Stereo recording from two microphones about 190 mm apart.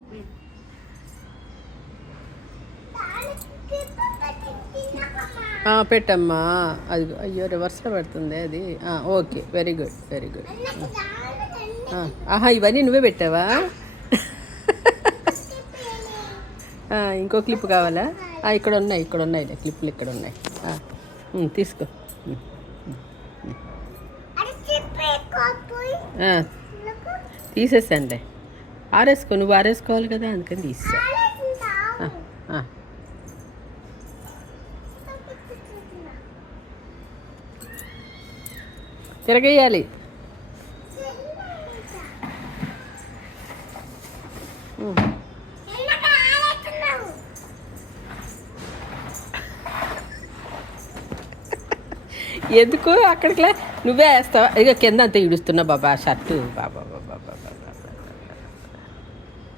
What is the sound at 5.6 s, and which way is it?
Speech, 15° right (ahead or behind).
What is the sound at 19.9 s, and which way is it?
Speech, 20° right (ahead or behind).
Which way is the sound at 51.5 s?
25° right (ahead or behind).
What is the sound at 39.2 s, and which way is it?
Speech, 20° right (ahead or behind).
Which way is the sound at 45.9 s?
20° right (ahead or behind).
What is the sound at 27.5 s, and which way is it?
A woman's voice, 40° right (ahead or behind).